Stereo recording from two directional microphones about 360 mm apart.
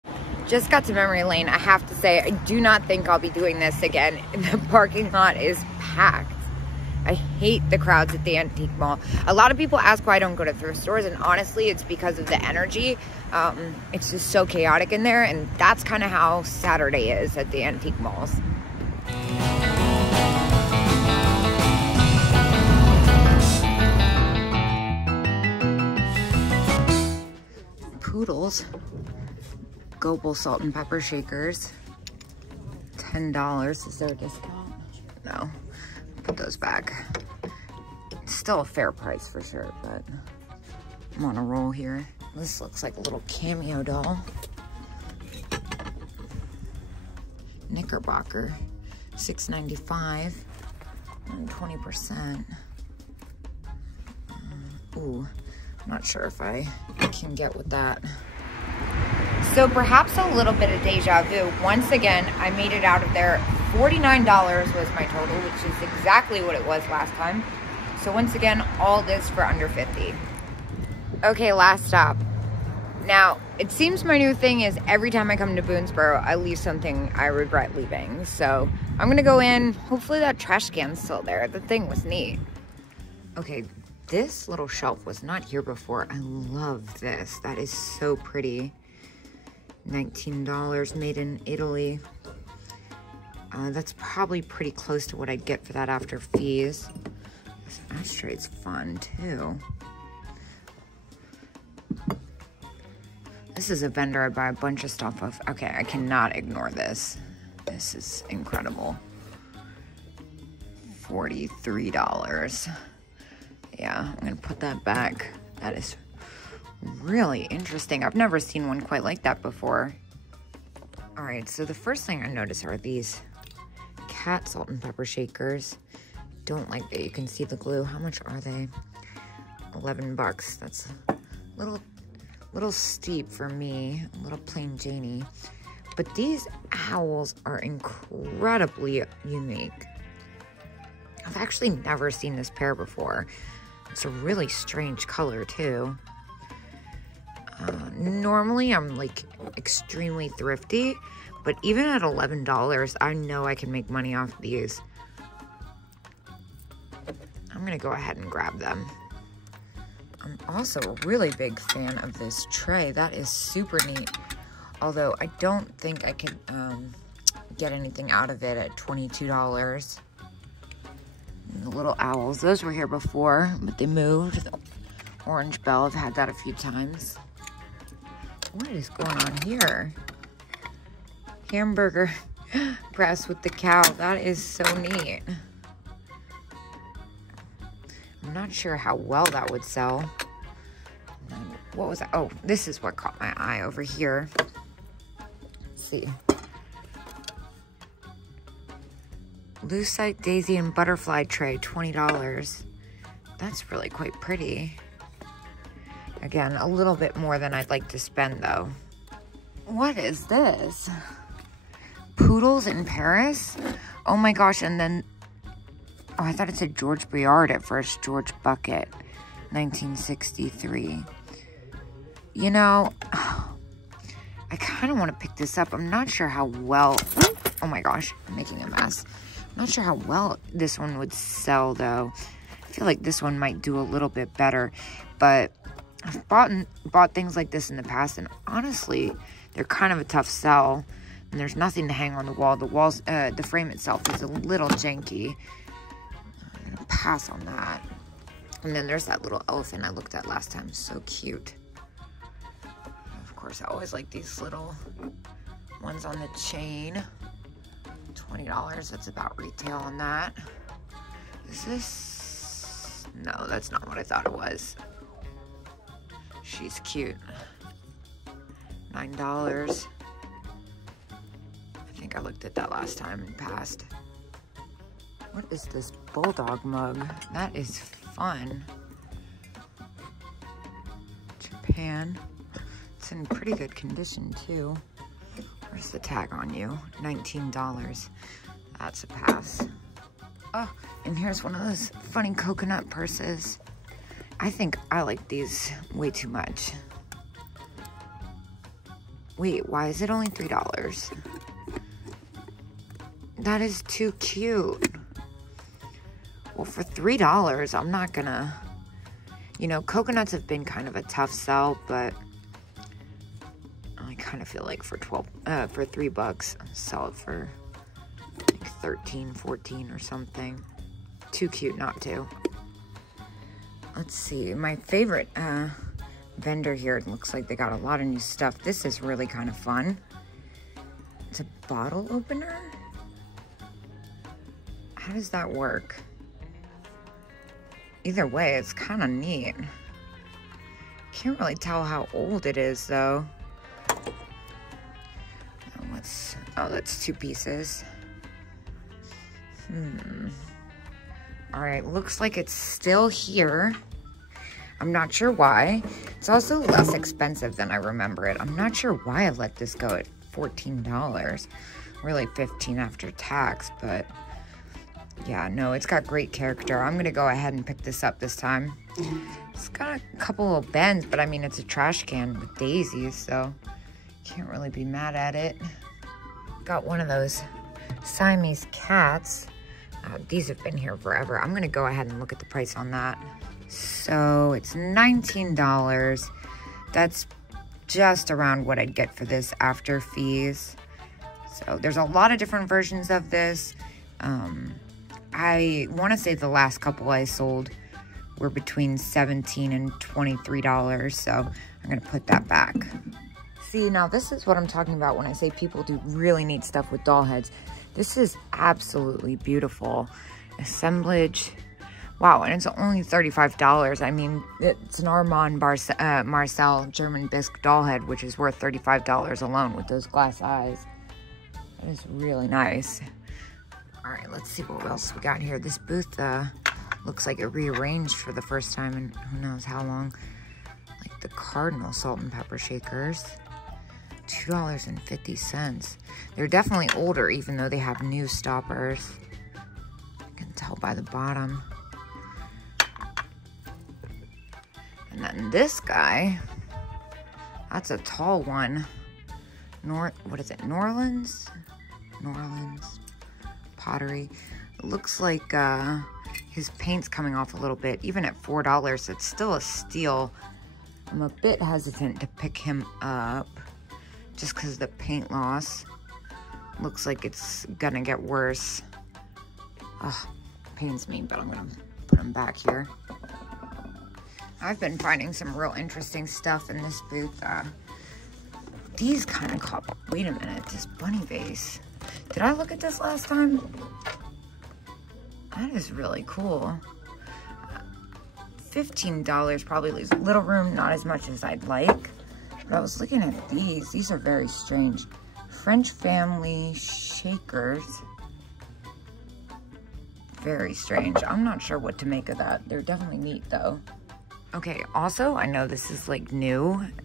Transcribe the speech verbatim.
Just got to memory lane. I have to say, I do not think I'll be doing this again. The parking lot is packed. I hate the crowds at the antique mall. A lot of people ask why I don't go to thrift stores, and honestly, it's because of the energy. Um, it's just so chaotic in there, and that's kind of how Saturday is at the antique malls. Poodles. Goebel salt and pepper shakers. ten dollars. Is there a discount? No. Put those back. It's still a fair price for sure, but I'm on a roll here. This looks like a little cameo doll. Knickerbocker. six ninety-five. And twenty percent. Ooh. I'm not sure if I can get with that. So perhaps a little bit of deja vu. Once again, I made it out of there. forty-nine dollars was my total, which is exactly what it was last time. So once again, all this for under fifty. Okay, last stop. Now, it seems my new thing is every time I come to Boonesboro, I leave something I regret leaving. So I'm gonna go in. Hopefully that trash can's still there. The thing was neat. Okay, this little shelf was not here before. I love this. That is so pretty. nineteen dollars, made in Italy. Uh, that's probably pretty close to what I'd get for that after fees. This ashtray's fun too. This is a vendor I buy a bunch of stuff of. Okay, I cannot ignore this. This is incredible. forty-three dollars. Yeah, I'm gonna put that back. That is really interesting. I've never seen one quite like that before. All right, so the first thing I notice are these cat salt and pepper shakers. Don't like that you can see the glue. How much are they? eleven bucks. That's a little, little steep for me. A little plain Janie. But these owls are incredibly unique. I've actually never seen this pair before. It's a really strange color too. Uh, normally I'm like extremely thrifty, but even at eleven dollars, I know I can make money off these. I'm gonna go ahead and grab them. I'm also a really big fan of this tray. That is super neat. Although I don't think I could um, get anything out of it at twenty-two dollars. And the little owls, those were here before, but they moved. The orange bell, I've had that a few times. What is going on here? Hamburger press with the cow. That is so neat. I'm not sure how well that would sell. What was that? Oh, this is what caught my eye over here. Let's see. Lucite daisy and butterfly tray, twenty dollars. That's really quite pretty. Again, a little bit more than I'd like to spend though. What is this? Poodles in Paris? Oh my gosh, and then, oh, I thought it said George Briard at first. George Bucket, nineteen sixty-three. You know, I kind of want to pick this up. I'm not sure how well, oh my gosh, I'm making a mess. I'm not sure how well this one would sell though. I feel like this one might do a little bit better, but I've bought, bought things like this in the past, and honestly, they're kind of a tough sell, and there's nothing to hang on the wall. The walls, uh, the frame itself is a little janky. I'm gonna pass on that. And then there's that little elephant I looked at last time. So cute. Of course, I always like these little ones on the chain. twenty dollars, that's about retail on that. Is this? No, that's not what I thought it was. She's cute. nine dollars. I think I looked at that last time and passed. What is this bulldog mug? That is fun. Japan. It's in pretty good condition too. Where's the tag on you? nineteen dollars. That's a pass. Oh, and here's one of those funny coconut purses. I think I like these way too much. Wait, why is it only three dollars? That is too cute. Well, for three dollars, I'm not gonna... You know, coconuts have been kind of a tough sell, but I kind of feel like for twelve, uh, for three bucks, I'll sell it for like thirteen, fourteen or something. Too cute not to. Let's see, my favorite uh, vendor here, it looks like they got a lot of new stuff. This is really kind of fun. It's a bottle opener? How does that work? Either way, it's kind of neat. Can't really tell how old it is, though. What's, oh, that's two pieces. Hmm. All right, looks like it's still here. I'm not sure why. It's also less expensive than I remember it. I'm not sure why I let this go at fourteen dollars. Really fifteen dollars after tax, but yeah, no, it's got great character. I'm gonna go ahead and pick this up this time. It's got a couple of bends, but I mean, it's a trash can with daisies, so can't really be mad at it. Got one of those Siamese cats. Uh, these have been here forever. I'm gonna go ahead and look at the price on that. So it's nineteen dollars. That's just around what I'd get for this after fees. So there's a lot of different versions of this. Um, I want to say the last couple I sold were between seventeen and twenty-three dollars. So I'm going to put that back. See, now this is what I'm talking about when I say people do really neat stuff with doll heads. This is absolutely beautiful. Assemblage. Wow, and it's only thirty-five dollars. I mean, it's an Armand Barce uh, Marcel German bisque doll head, which is worth thirty-five dollars alone with those glass eyes. That is really nice. All right, let's see what else we got here. This booth uh, looks like it rearranged for the first time in who knows how long. Like the Cardinal salt and pepper shakers. two dollars and fifty cents. They're definitely older, even though they have new stoppers. You can tell by the bottom. And then this guy, that's a tall one. Nor, what is it, New Orleans? New Orleans pottery. It looks like uh, his paint's coming off a little bit. Even at four dollars, it's still a steal. I'm a bit hesitant to pick him up just because of the paint loss. Looks like it's gonna get worse. Ugh, pains me, but I'm gonna put him back here. I've been finding some real interesting stuff in this booth. Uh, these kind of caught, wait a minute, this bunny vase. Did I look at this last time? That is really cool. fifteen dollars probably leaves a little room, not as much as I'd like. But I was looking at these. These are very strange. French family shakers. Very strange. I'm not sure what to make of that. They're definitely neat though. Okay, also, I know this is like new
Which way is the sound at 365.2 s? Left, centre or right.
Centre.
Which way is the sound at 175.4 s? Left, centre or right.
Centre.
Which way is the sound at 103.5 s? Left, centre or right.
Centre.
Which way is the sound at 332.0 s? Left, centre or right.
Centre.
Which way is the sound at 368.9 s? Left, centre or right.
Centre.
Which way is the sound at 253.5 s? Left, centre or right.
Centre.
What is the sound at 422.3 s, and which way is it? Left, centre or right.
Speech, centre.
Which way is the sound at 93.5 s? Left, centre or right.
Centre.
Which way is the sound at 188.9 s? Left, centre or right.
Centre.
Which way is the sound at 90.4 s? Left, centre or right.
Centre.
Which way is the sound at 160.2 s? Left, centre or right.
Centre.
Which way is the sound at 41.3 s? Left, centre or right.
Centre.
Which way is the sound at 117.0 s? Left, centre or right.
Centre.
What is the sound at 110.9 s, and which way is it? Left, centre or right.
Speech, centre.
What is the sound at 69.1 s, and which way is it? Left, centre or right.
Speech, centre.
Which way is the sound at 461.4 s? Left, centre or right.
Centre.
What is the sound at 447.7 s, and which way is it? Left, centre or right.
Speech, centre.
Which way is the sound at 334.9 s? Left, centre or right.
Centre.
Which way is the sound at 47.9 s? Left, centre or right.
Centre.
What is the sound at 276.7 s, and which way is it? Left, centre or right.
Speech, centre.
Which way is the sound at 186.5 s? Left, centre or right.
Centre.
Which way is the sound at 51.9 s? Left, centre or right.
Centre.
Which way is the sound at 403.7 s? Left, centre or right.
Centre.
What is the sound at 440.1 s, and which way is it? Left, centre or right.
Music, centre.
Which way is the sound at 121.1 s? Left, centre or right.
Centre.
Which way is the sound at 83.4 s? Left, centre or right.
Centre.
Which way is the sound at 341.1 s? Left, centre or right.
Centre.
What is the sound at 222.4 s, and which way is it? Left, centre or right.
Speech, centre.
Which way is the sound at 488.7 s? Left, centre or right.
Centre.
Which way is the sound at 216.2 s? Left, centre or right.
Centre.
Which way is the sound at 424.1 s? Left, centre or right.
Centre.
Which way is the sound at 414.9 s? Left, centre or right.
Centre.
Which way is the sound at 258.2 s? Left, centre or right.
Centre.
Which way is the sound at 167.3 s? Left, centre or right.
Centre.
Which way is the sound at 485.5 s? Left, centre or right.
Centre.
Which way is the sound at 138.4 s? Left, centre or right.
Centre.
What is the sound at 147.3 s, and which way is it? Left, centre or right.
Speech, centre.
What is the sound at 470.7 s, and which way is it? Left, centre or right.
Speech, centre.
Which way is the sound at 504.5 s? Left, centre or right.
Centre.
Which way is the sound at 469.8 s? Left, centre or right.
Centre.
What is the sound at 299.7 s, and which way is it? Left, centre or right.
Typing, centre.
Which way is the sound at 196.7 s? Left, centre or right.
Centre.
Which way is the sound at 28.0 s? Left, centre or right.
Centre.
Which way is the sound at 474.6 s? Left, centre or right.
Centre.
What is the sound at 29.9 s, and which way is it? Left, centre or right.
Speech, centre.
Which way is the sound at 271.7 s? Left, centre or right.
Centre.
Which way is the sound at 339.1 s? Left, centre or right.
Left.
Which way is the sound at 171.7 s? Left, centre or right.
Centre.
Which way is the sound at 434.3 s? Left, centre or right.
Centre.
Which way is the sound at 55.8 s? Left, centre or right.
Centre.